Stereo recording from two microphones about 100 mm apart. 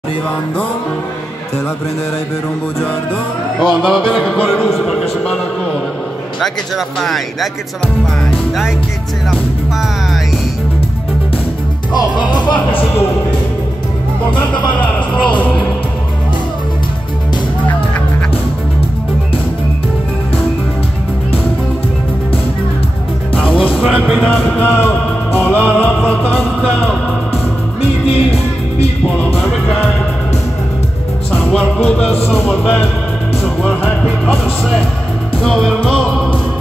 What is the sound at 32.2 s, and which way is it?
A man's voice, 20° left (ahead or behind).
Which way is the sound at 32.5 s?
15° left (ahead or behind).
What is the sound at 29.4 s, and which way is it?
Music, 5° left (ahead or behind).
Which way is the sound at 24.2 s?
15° left (ahead or behind).